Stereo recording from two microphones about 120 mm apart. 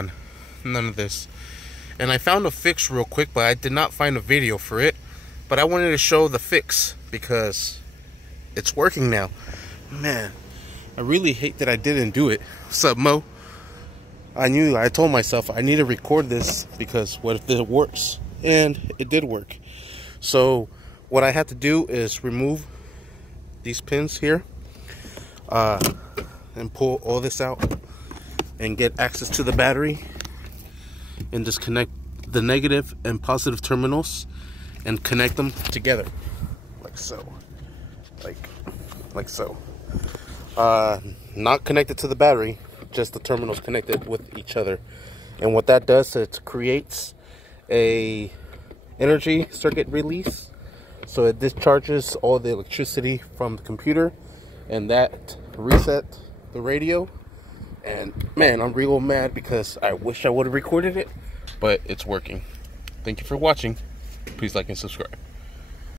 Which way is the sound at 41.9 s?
25° right (ahead or behind).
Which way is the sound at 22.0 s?
10° right (ahead or behind).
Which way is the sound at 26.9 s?
20° right (ahead or behind).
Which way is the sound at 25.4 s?
15° right (ahead or behind).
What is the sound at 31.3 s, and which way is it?
Speech, 10° right (ahead or behind).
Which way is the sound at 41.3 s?
5° right (ahead or behind).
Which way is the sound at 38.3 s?
20° right (ahead or behind).